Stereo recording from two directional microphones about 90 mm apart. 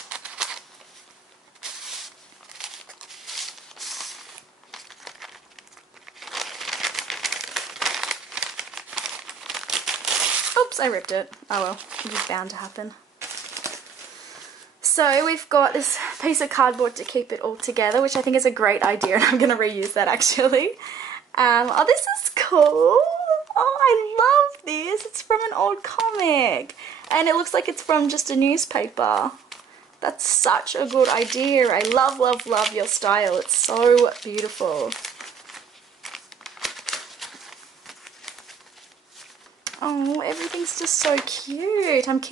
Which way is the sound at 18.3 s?
40° right (ahead or behind).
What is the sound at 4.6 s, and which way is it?
Crumpling, centre (ahead or behind).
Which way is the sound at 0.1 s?
10° right (ahead or behind).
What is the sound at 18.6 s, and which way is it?
Speech, 20° right (ahead or behind).